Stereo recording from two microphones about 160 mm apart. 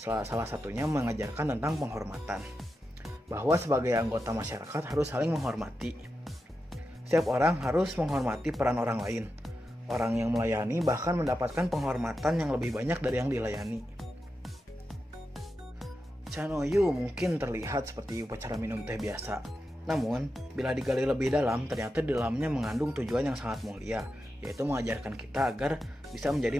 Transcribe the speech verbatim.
Salah satunya mengajarkan tentang penghormatan, bahwa sebagai anggota masyarakat harus saling menghormati. Setiap orang harus menghormati peran orang lain. Orang yang melayani bahkan mendapatkan penghormatan yang lebih banyak dari yang dilayani. Chanoyu mungkin terlihat seperti upacara minum teh biasa. Namun, bila digali lebih dalam, ternyata di dalamnya mengandung tujuan yang sangat mulia, yaitu mengajarkan kita agar bisa menjadi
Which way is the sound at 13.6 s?
Centre (ahead or behind).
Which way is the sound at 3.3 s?
15° right (ahead or behind).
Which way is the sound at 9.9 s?
15° right (ahead or behind).